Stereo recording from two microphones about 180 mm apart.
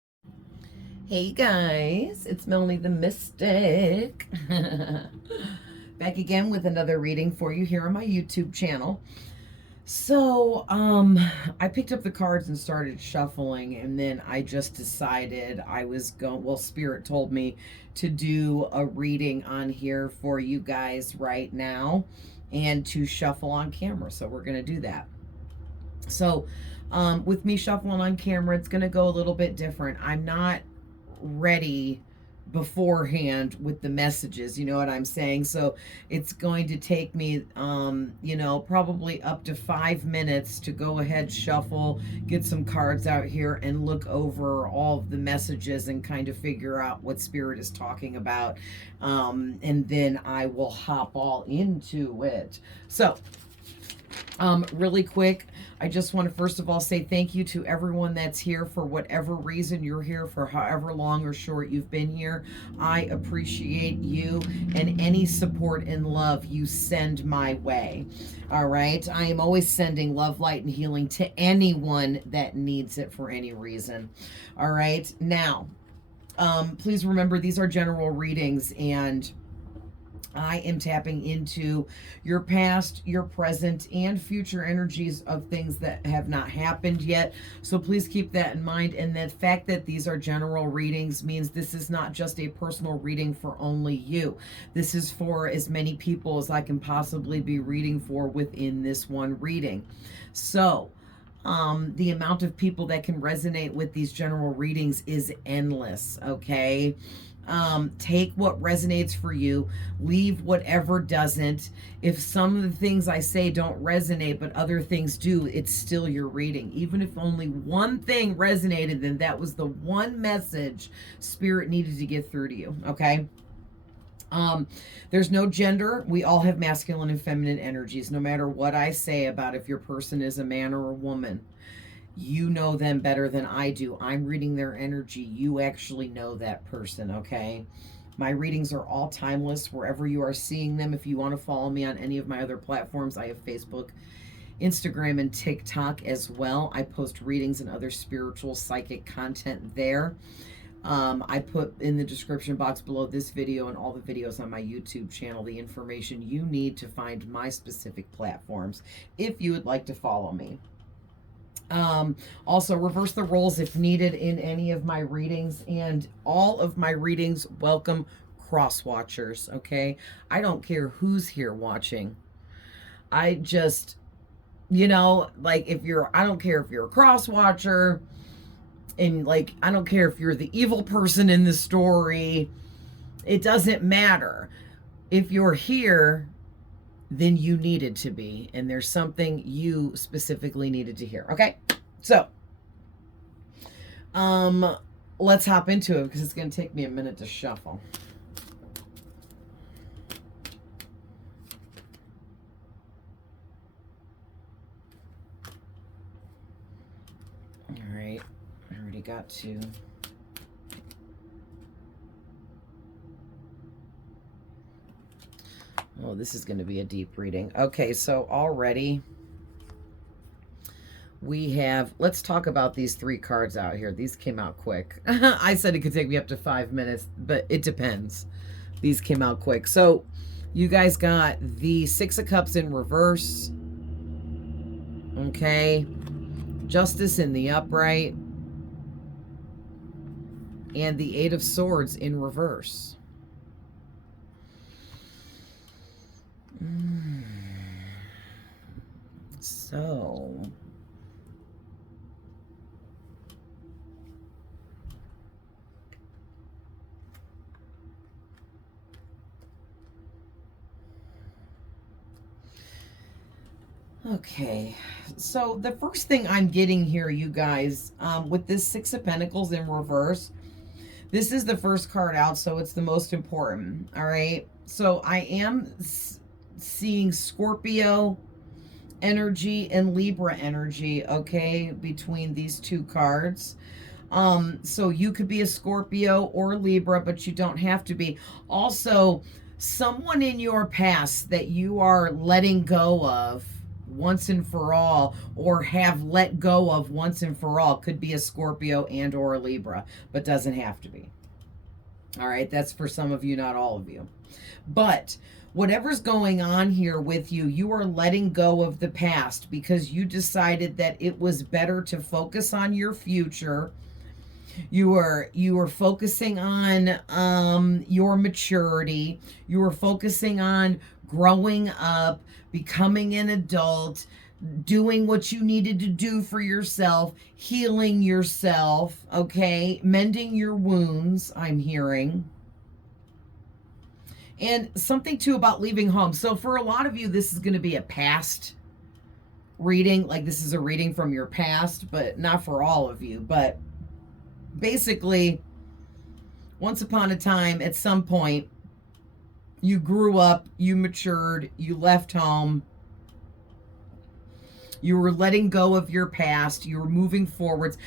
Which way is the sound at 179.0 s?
65° right (ahead or behind).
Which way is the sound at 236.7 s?
60° right (ahead or behind).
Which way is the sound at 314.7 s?
60° right (ahead or behind).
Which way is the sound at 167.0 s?
60° right (ahead or behind).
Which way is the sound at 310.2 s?
60° right (ahead or behind).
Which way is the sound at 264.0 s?
60° right (ahead or behind).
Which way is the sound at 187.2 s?
60° right (ahead or behind).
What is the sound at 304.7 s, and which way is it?
Speech, 60° right (ahead or behind).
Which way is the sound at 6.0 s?
60° right (ahead or behind).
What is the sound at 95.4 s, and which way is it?
Speech, 60° right (ahead or behind).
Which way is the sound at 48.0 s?
60° right (ahead or behind).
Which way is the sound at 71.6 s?
60° right (ahead or behind).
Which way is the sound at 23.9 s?
60° right (ahead or behind).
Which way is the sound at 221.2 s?
60° right (ahead or behind).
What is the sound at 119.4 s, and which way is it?
Speech, 60° right (ahead or behind).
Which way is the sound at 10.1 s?
60° right (ahead or behind).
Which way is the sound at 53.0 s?
60° right (ahead or behind).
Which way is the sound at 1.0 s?
60° right (ahead or behind).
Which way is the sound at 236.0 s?
10° right (ahead or behind).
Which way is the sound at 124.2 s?
60° right (ahead or behind).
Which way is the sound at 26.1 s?
60° right (ahead or behind).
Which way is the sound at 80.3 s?
60° right (ahead or behind).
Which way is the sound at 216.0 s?
55° right (ahead or behind).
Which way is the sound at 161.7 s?
60° right (ahead or behind).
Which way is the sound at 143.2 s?
60° right (ahead or behind).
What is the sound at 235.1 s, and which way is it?
Speech, 60° right (ahead or behind).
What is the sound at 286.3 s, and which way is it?
Speech, 55° right (ahead or behind).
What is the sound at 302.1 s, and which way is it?
Speech, 60° right (ahead or behind).